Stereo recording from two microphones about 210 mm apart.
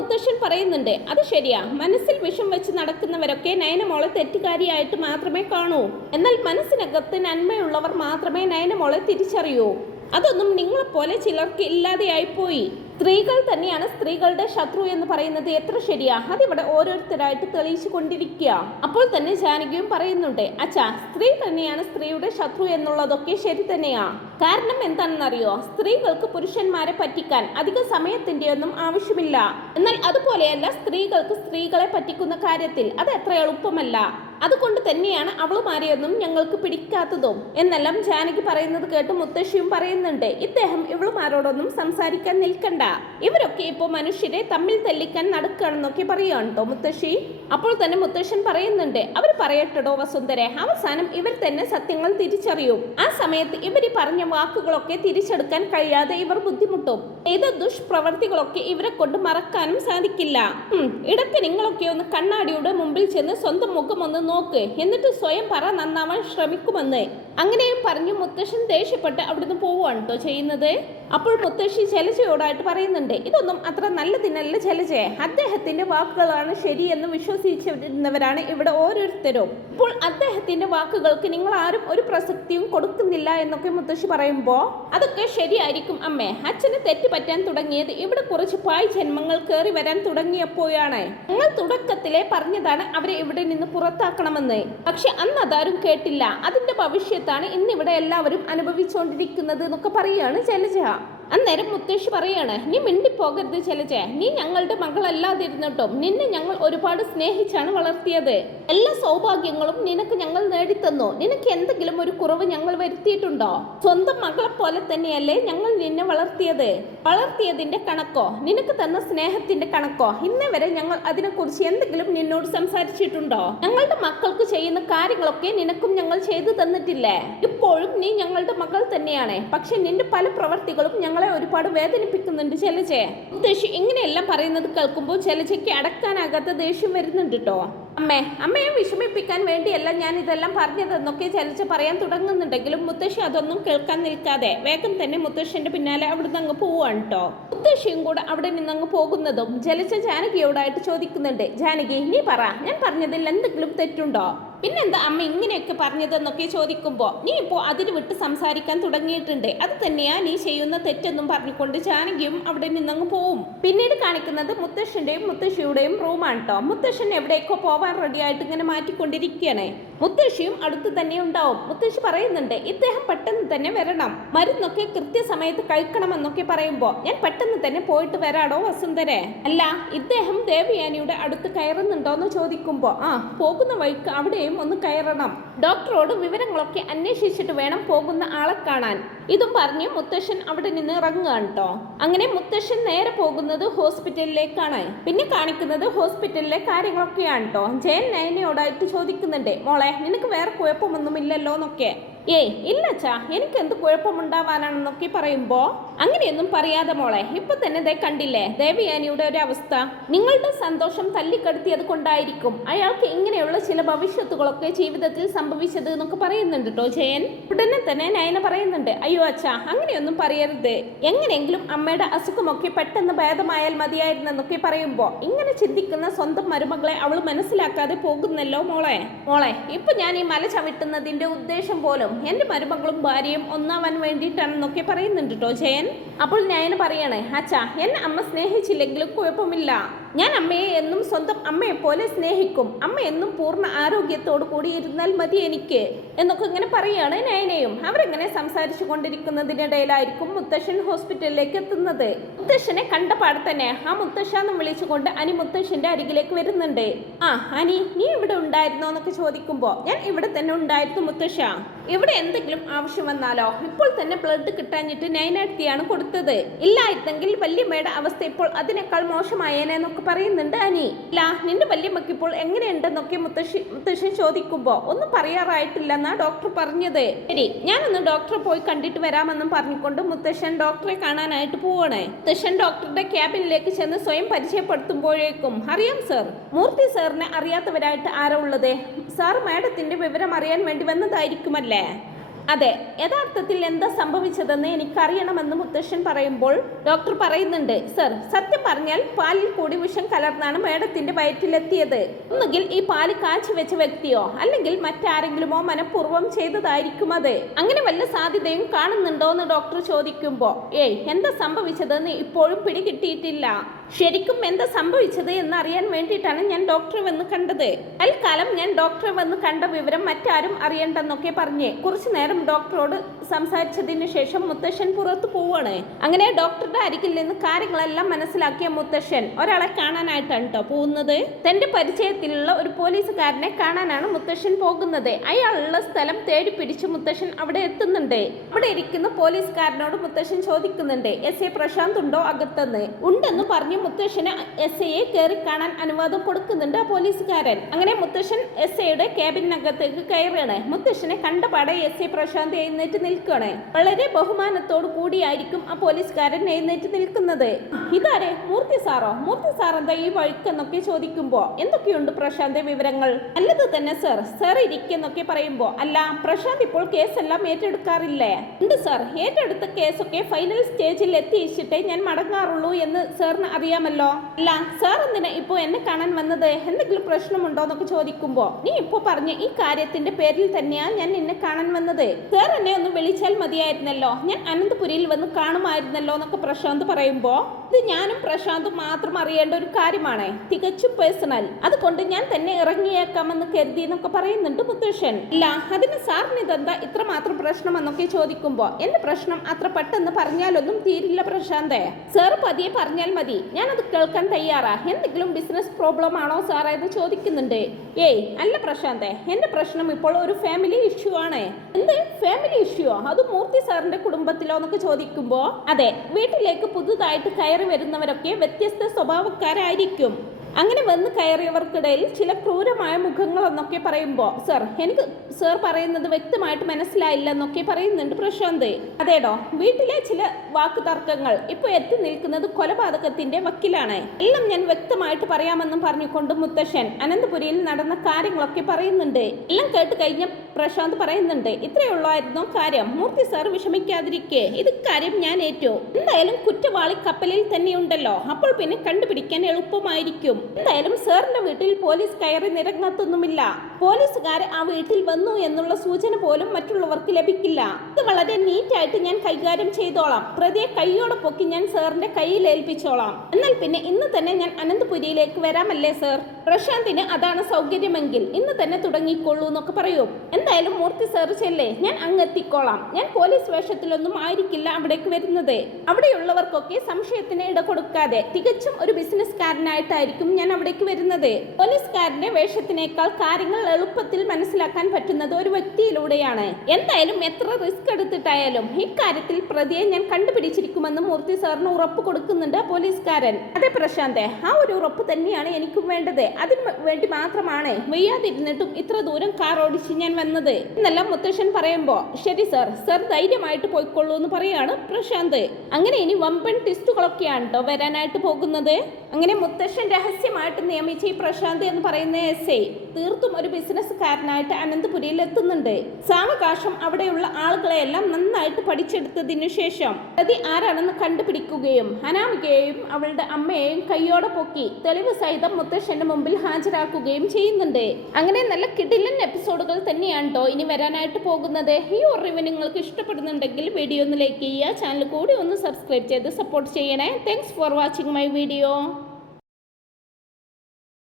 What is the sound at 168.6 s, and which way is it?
A woman's voice, 25° left (ahead or behind).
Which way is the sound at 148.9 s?
20° left (ahead or behind).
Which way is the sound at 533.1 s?
30° left (ahead or behind).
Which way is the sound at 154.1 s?
25° left (ahead or behind).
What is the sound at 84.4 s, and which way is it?
A woman's voice, 15° left (ahead or behind).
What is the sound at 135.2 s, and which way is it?
A woman's voice, 5° right (ahead or behind).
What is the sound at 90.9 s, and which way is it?
A woman's voice, 20° left (ahead or behind).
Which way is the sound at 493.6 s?
10° left (ahead or behind).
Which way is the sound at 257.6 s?
20° left (ahead or behind).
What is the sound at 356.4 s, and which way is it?
A woman's voice, 20° left (ahead or behind).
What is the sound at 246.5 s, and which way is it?
A woman's voice, 10° right (ahead or behind).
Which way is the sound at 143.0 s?
25° left (ahead or behind).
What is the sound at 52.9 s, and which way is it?
A woman's voice, 25° left (ahead or behind).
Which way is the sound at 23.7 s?
20° left (ahead or behind).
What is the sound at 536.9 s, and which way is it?
A woman's voice, 25° left (ahead or behind).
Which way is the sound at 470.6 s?
20° left (ahead or behind).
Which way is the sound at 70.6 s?
25° left (ahead or behind).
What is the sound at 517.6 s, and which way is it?
A woman's voice, 25° left (ahead or behind).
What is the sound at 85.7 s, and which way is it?
A woman's voice, 25° left (ahead or behind).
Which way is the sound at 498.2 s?
20° left (ahead or behind).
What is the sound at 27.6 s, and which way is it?
A woman's voice, 20° left (ahead or behind).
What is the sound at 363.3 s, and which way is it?
A woman's voice, 35° left (ahead or behind).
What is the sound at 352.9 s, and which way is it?
A woman's voice, 25° left (ahead or behind).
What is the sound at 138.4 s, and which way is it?
A woman's voice, 40° left (ahead or behind).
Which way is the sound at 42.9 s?
25° left (ahead or behind).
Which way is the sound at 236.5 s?
10° right (ahead or behind).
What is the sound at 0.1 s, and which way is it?
A woman's voice, 25° left (ahead or behind).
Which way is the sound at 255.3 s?
20° left (ahead or behind).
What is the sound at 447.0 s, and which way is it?
A woman's voice, 30° left (ahead or behind).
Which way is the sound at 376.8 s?
20° left (ahead or behind).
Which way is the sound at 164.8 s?
15° left (ahead or behind).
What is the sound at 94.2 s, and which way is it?
A woman's voice, 20° left (ahead or behind).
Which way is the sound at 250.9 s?
10° left (ahead or behind).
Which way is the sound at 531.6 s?
5° right (ahead or behind).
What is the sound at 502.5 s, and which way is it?
A woman's voice, 20° left (ahead or behind).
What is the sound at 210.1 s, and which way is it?
A woman's voice, 25° left (ahead or behind).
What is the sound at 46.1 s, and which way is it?
A woman's voice, 15° left (ahead or behind).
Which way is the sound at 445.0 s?
35° left (ahead or behind).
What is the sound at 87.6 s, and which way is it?
A woman's voice, 5° right (ahead or behind).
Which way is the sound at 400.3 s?
20° left (ahead or behind).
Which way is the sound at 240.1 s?
25° left (ahead or behind).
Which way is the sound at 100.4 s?
15° left (ahead or behind).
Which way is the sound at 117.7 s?
25° left (ahead or behind).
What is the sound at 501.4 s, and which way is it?
A woman's voice, centre (ahead or behind).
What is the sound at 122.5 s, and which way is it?
A woman's voice, 25° left (ahead or behind).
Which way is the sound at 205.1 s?
30° left (ahead or behind).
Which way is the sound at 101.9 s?
25° left (ahead or behind).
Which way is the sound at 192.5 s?
15° left (ahead or behind).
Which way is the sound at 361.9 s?
20° left (ahead or behind).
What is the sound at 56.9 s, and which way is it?
A woman's voice, 25° left (ahead or behind).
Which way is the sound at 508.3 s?
25° left (ahead or behind).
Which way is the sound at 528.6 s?
Centre (ahead or behind).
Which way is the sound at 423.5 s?
20° left (ahead or behind).